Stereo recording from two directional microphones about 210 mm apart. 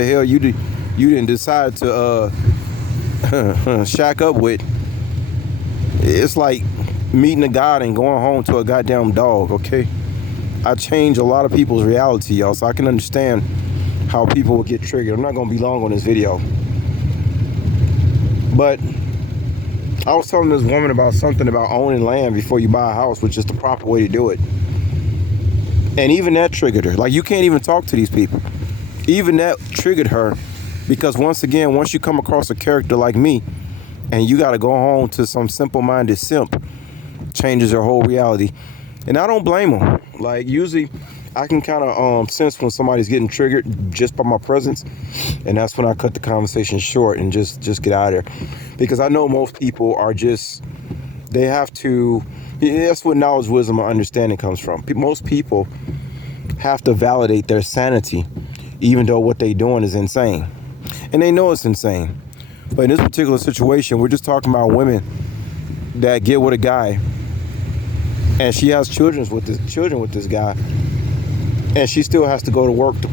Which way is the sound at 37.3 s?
45° left (ahead or behind).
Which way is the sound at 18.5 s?
40° left (ahead or behind).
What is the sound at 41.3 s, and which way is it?
Speech, 40° left (ahead or behind).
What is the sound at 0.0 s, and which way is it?
Speech, 40° left (ahead or behind).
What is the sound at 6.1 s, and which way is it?
Speech, 45° left (ahead or behind).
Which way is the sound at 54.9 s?
45° left (ahead or behind).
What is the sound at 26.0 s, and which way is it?
Speech, 40° left (ahead or behind).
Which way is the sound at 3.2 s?
40° left (ahead or behind).